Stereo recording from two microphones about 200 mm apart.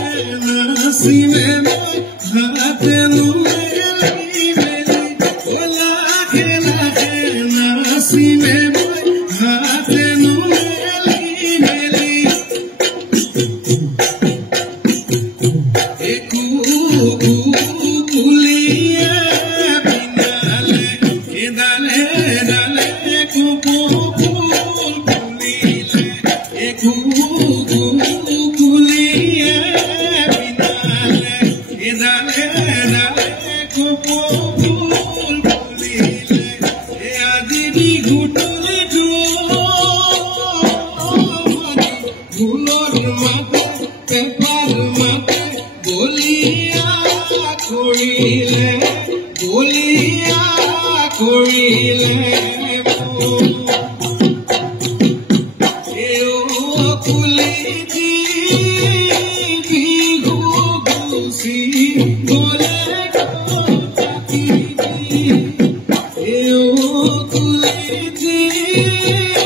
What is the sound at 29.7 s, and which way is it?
Music, 70° right (ahead or behind).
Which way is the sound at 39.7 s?
25° right (ahead or behind).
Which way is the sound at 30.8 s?
40° right (ahead or behind).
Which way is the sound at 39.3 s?
60° right (ahead or behind).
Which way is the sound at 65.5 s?
50° right (ahead or behind).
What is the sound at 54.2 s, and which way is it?
Music, 50° right (ahead or behind).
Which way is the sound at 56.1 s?
50° right (ahead or behind).